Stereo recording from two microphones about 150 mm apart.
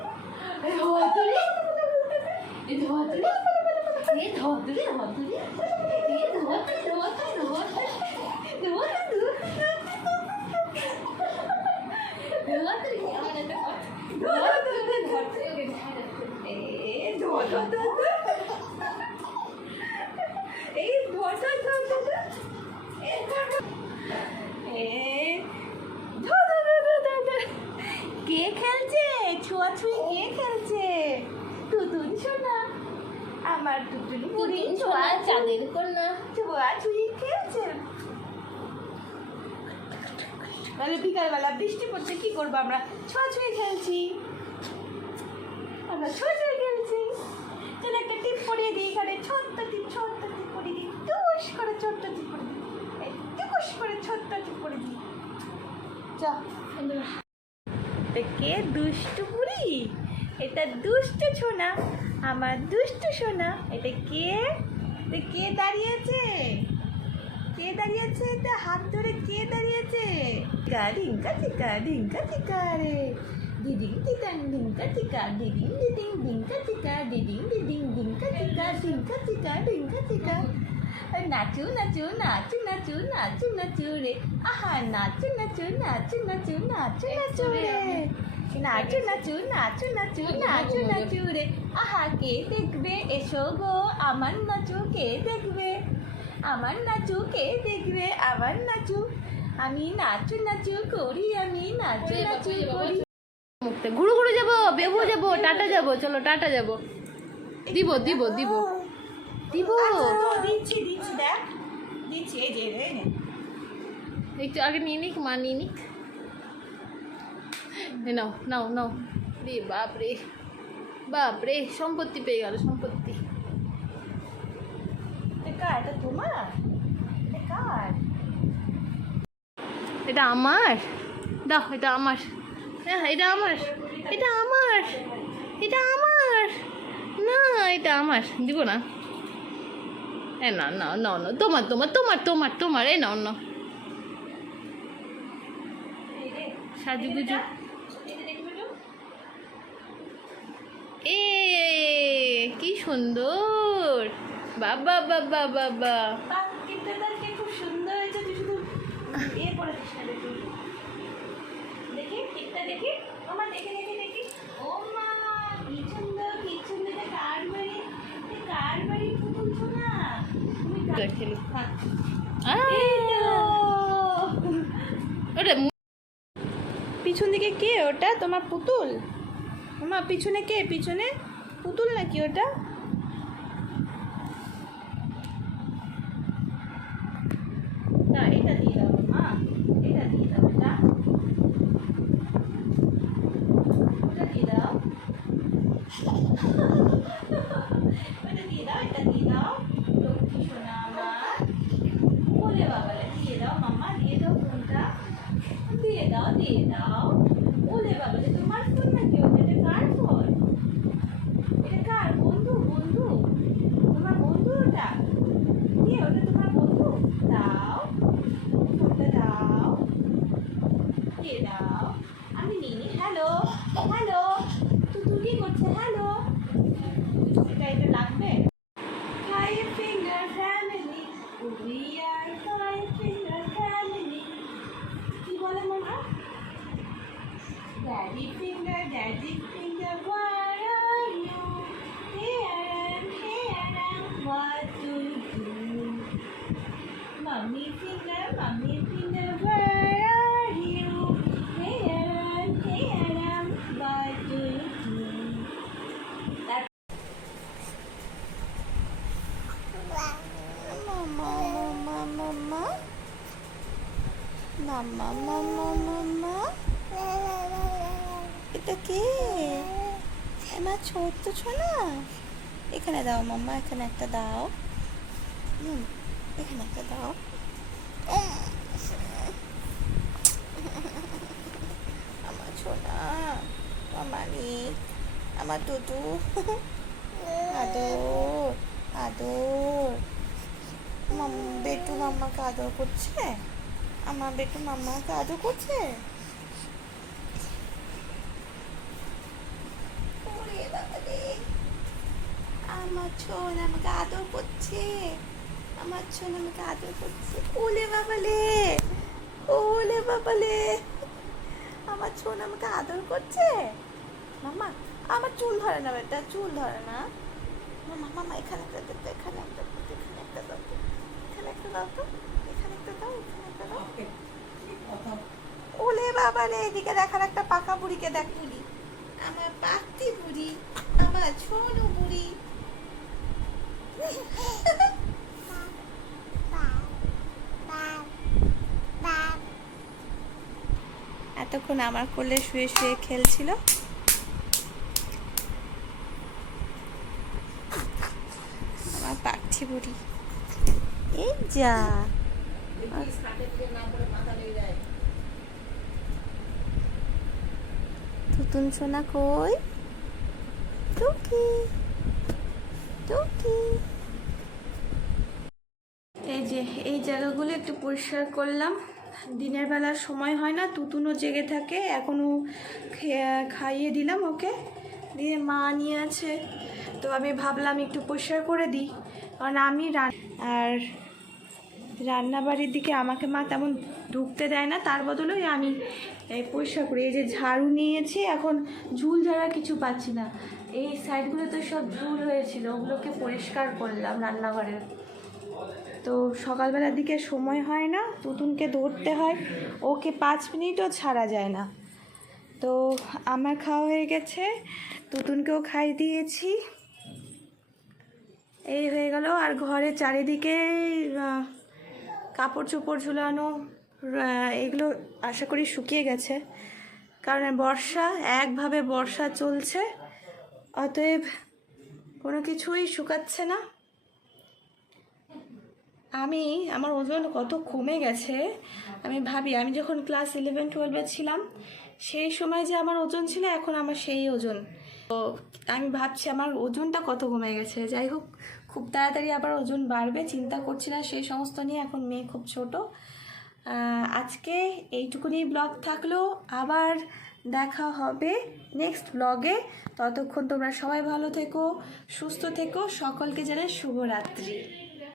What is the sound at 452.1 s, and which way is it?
A woman's voice, 45° left (ahead or behind).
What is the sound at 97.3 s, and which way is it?
A woman's voice, 25° left (ahead or behind).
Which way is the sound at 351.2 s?
10° left (ahead or behind).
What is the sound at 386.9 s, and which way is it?
A woman's voice, 15° right (ahead or behind).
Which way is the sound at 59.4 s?
10° left (ahead or behind).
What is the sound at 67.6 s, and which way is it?
A woman's voice, 20° left (ahead or behind).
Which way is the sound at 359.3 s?
20° left (ahead or behind).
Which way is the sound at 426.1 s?
40° left (ahead or behind).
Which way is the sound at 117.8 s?
Centre (ahead or behind).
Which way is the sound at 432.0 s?
45° left (ahead or behind).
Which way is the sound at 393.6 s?
5° right (ahead or behind).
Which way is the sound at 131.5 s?
5° left (ahead or behind).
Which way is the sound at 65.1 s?
20° left (ahead or behind).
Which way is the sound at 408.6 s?
10° left (ahead or behind).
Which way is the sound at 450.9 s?
35° left (ahead or behind).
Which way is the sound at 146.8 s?
5° right (ahead or behind).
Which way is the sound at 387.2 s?
5° right (ahead or behind).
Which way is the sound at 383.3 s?
5° right (ahead or behind).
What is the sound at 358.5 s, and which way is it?
Speech, 25° left (ahead or behind).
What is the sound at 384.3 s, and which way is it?
A woman's voice, 10° left (ahead or behind).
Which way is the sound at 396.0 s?
5° left (ahead or behind).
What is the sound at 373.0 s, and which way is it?
A woman's voice, 5° left (ahead or behind).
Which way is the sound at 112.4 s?
25° left (ahead or behind).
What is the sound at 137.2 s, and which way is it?
A woman's voice, 10° right (ahead or behind).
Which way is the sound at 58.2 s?
10° left (ahead or behind).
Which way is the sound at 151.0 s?
5° right (ahead or behind).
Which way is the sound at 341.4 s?
5° left (ahead or behind).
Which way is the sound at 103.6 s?
5° right (ahead or behind).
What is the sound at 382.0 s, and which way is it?
A woman's voice, 10° left (ahead or behind).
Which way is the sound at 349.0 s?
5° left (ahead or behind).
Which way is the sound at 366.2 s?
Centre (ahead or behind).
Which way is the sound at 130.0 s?
15° left (ahead or behind).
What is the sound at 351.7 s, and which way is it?
Speech, centre (ahead or behind).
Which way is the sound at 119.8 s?
Centre (ahead or behind).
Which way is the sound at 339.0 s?
Centre (ahead or behind).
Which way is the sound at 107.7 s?
Centre (ahead or behind).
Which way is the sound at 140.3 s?
5° right (ahead or behind).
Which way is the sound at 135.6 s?
15° right (ahead or behind).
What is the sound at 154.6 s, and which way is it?
Speech, 10° right (ahead or behind).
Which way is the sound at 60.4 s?
15° left (ahead or behind).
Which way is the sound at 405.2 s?
15° left (ahead or behind).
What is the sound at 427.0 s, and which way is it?
Speech, 45° left (ahead or behind).